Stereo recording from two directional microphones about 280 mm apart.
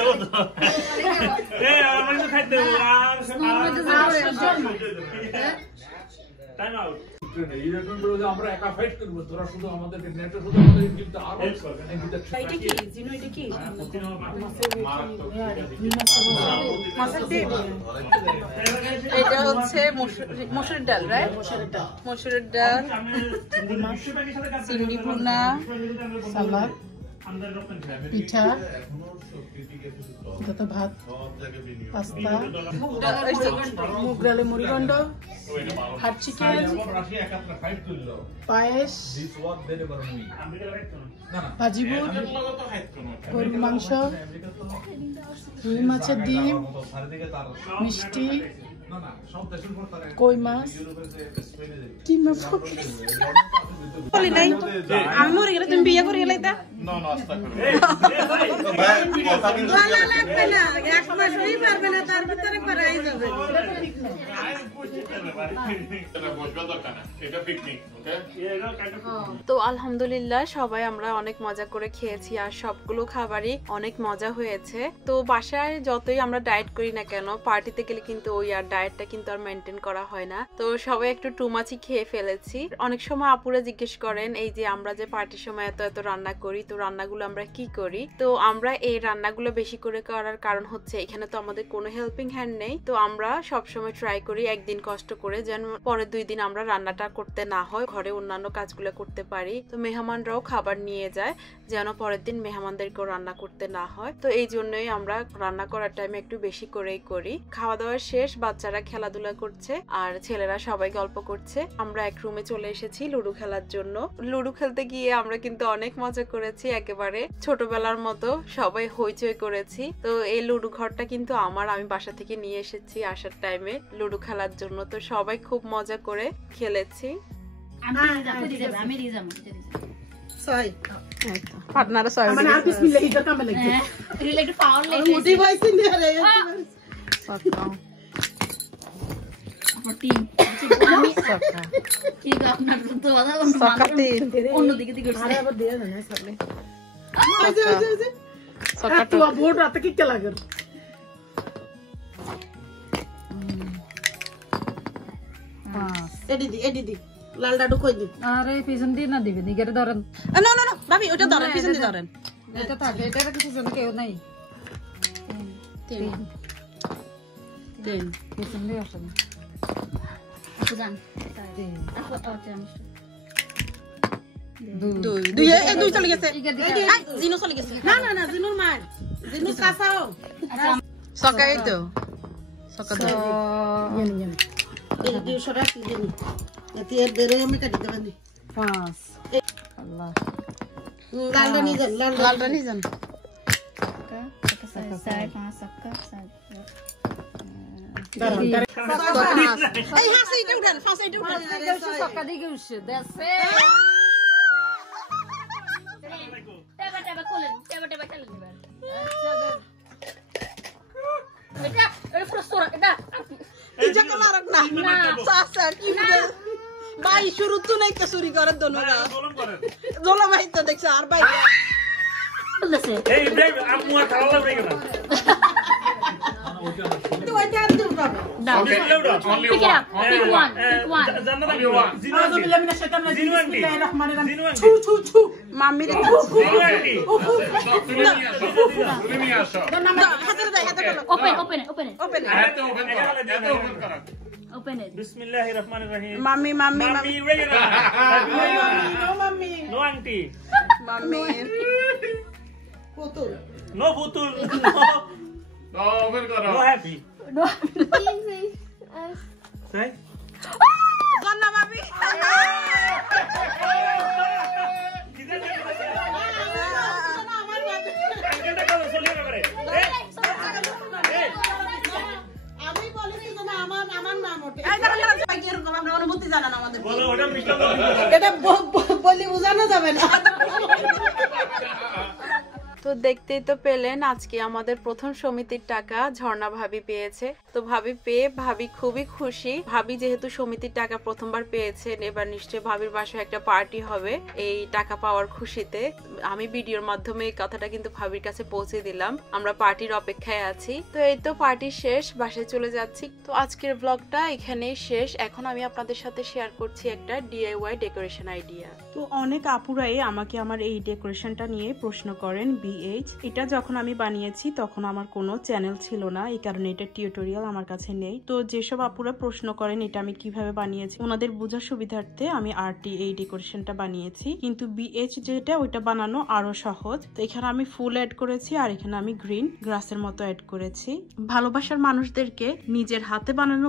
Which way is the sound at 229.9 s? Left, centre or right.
Right.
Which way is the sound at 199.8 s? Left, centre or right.
Right.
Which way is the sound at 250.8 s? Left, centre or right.
Centre.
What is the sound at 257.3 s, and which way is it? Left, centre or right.
A woman's voice, centre.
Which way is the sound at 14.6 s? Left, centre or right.
Centre.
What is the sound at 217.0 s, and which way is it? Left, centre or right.
Speech, centre.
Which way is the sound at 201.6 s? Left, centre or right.
Centre.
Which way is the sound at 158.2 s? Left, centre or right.
Centre.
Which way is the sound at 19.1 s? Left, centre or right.
Centre.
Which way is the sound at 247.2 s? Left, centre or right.
Right.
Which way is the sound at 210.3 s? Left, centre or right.
Right.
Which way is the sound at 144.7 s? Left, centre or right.
Right.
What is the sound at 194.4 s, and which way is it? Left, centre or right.
Music, centre.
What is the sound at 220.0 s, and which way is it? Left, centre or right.
Speech, centre.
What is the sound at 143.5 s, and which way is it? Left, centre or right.
Speech, centre.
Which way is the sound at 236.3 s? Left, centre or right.
Right.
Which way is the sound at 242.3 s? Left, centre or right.
Right.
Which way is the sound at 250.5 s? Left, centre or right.
Centre.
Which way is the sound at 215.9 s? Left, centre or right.
Right.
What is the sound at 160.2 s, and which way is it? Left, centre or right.
A woman's voice, centre.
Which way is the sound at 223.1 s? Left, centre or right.
Right.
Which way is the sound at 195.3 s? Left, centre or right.
Right.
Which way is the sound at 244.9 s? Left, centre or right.
Right.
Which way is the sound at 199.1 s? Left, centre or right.
Centre.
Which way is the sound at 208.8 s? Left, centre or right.
Right.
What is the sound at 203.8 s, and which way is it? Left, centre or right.
Music, right.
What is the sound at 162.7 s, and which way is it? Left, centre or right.
Speech, centre.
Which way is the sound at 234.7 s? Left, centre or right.
Centre.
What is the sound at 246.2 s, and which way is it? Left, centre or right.
A man's voice, centre.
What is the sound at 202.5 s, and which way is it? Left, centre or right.
Speech, centre.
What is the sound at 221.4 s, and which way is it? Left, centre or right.
Speech, right.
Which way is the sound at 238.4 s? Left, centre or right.
Right.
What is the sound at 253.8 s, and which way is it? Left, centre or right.
Speech, right.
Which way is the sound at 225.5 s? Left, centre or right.
Centre.